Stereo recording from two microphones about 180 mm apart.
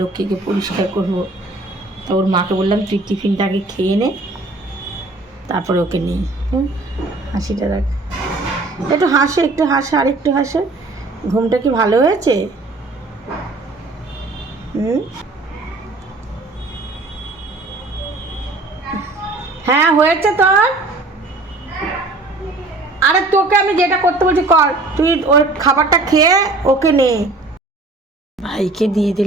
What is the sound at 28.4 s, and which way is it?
Speech, centre (ahead or behind).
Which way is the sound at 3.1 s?
25° right (ahead or behind).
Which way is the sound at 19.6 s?
15° right (ahead or behind).